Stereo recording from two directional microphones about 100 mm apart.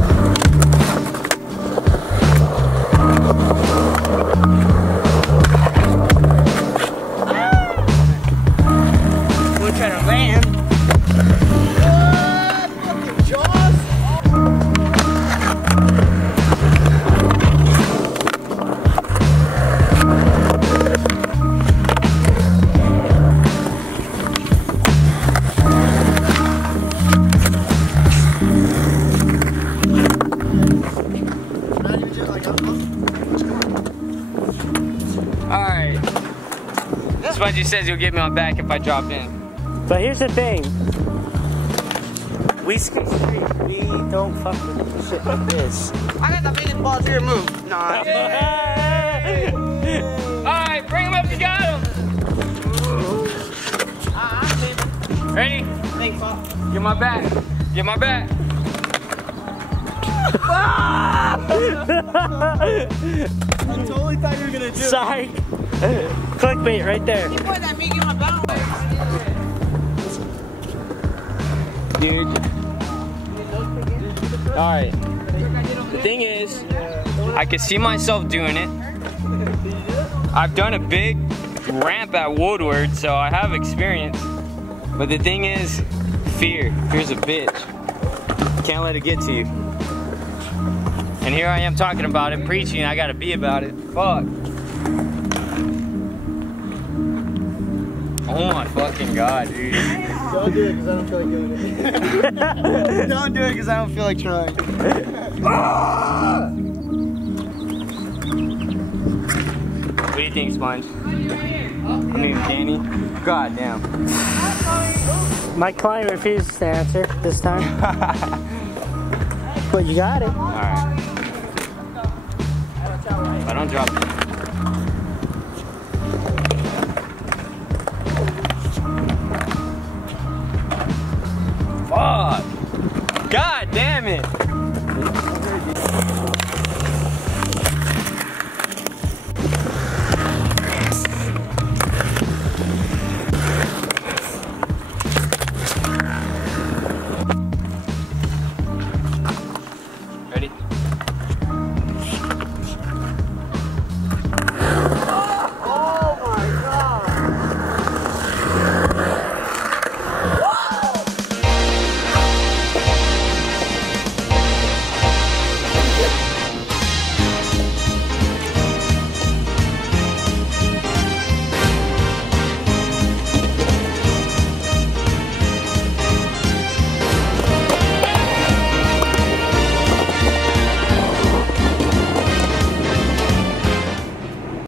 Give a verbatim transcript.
Spongy says he'll get me on back if I drop in. But here's the thing. We skate street. We don't fuck with shit like this. I got the biggest balls here. Move. Nah. Hey. Alright, bring him up. You got him. Uh, I'm leaving. Ready? Thanks, Pop. Get my back. Get my back. I totally thought you were gonna do it. Psych. Clickbait right there. He put that medium on bounce. Dude. Alright. The thing is, I can see myself doing it. I've done a big ramp at Woodward, so I have experience. But the thing is, fear. Fear's a bitch. Can't let it get to you. And here I am talking about it, preaching, I gotta be about it. Fuck. Oh my fucking god, dude. Don't do it because I don't feel like doing it. Don't do it because I don't feel like trying. What do you think, Sponge? I mean, Danny? God damn. My client refuses to answer this time. But you got it. Alright. I don't drop it. Fuck! God damn it! Ready? Oh my god!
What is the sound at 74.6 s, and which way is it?
Speech, 45° left (ahead or behind).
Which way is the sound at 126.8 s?
40° right (ahead or behind).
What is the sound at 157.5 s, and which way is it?
Vehicle, 25° right (ahead or behind).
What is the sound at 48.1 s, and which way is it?
Speech, 50° left (ahead or behind).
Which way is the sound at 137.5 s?
20° right (ahead or behind).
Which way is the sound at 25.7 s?
Centre (ahead or behind).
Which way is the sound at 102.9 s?
25° left (ahead or behind).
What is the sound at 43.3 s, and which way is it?
Music, 30° left (ahead or behind).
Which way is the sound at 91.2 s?
Centre (ahead or behind).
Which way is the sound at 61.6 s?
30° left (ahead or behind).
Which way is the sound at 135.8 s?
20° right (ahead or behind).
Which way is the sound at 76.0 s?
60° left (ahead or behind).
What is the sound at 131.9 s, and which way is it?
Music, 10° left (ahead or behind).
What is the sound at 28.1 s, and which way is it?
Music, 15° right (ahead or behind).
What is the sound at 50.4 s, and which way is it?
Music, 5° right (ahead or behind).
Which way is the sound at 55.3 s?
5° left (ahead or behind).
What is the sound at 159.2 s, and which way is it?
Skateboard, 15° left (ahead or behind).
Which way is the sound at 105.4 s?
25° left (ahead or behind).